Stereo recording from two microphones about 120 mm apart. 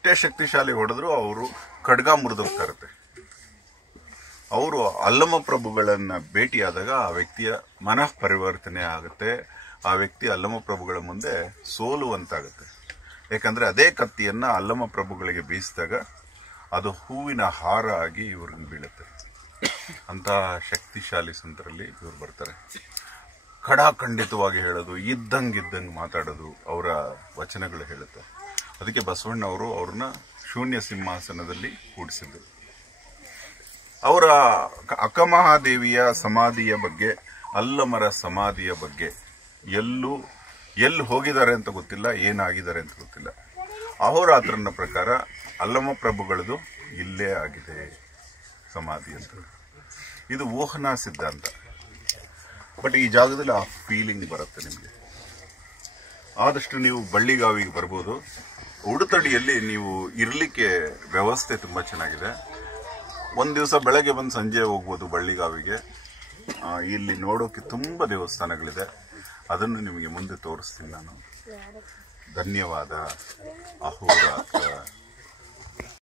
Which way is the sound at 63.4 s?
35° right (ahead or behind).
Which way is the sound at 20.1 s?
25° right (ahead or behind).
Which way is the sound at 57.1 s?
15° left (ahead or behind).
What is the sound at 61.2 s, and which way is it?
Speech, 20° right (ahead or behind).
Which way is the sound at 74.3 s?
35° right (ahead or behind).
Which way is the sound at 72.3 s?
40° right (ahead or behind).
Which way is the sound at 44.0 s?
20° right (ahead or behind).